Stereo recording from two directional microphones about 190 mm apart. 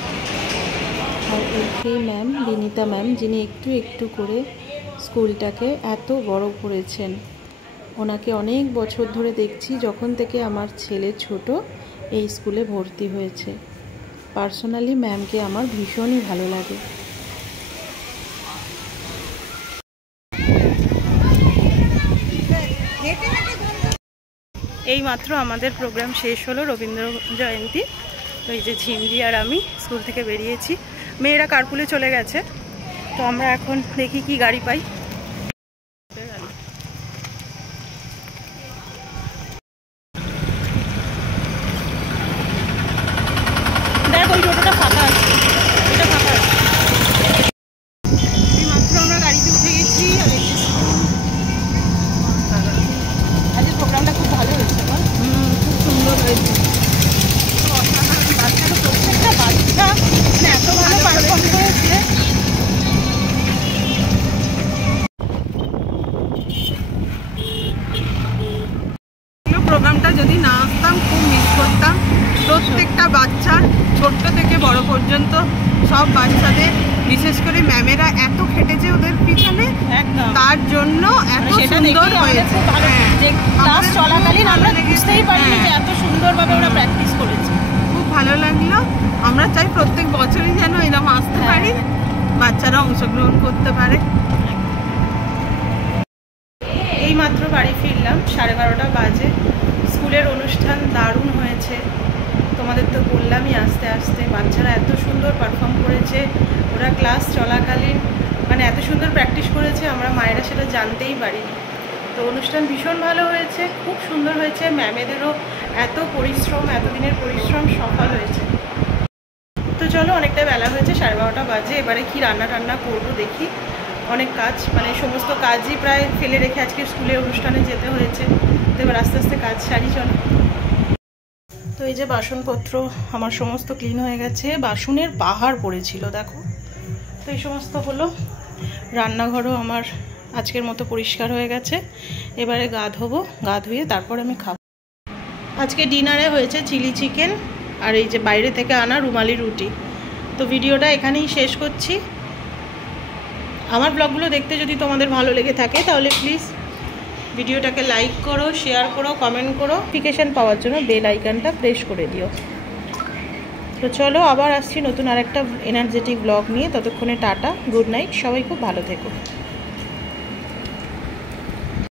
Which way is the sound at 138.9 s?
Centre (ahead or behind).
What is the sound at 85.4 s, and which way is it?
Speech, 10° left (ahead or behind).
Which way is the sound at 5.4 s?
25° left (ahead or behind).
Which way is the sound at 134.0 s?
5° left (ahead or behind).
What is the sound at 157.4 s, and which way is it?
A woman's voice, centre (ahead or behind).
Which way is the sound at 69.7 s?
10° left (ahead or behind).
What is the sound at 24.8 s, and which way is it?
Speech, 5° right (ahead or behind).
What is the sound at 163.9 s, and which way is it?
Speech, 5° left (ahead or behind).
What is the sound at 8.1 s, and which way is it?
Speech, 25° left (ahead or behind).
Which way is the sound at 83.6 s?
10° left (ahead or behind).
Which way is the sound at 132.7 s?
10° right (ahead or behind).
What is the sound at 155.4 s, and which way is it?
A woman's voice, 15° left (ahead or behind).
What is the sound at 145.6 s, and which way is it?
A woman's voice, centre (ahead or behind).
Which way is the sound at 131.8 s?
Centre (ahead or behind).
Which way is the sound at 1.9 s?
30° left (ahead or behind).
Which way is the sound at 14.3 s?
25° left (ahead or behind).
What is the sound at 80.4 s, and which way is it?
Speech, 10° left (ahead or behind).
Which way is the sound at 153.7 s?
5° right (ahead or behind).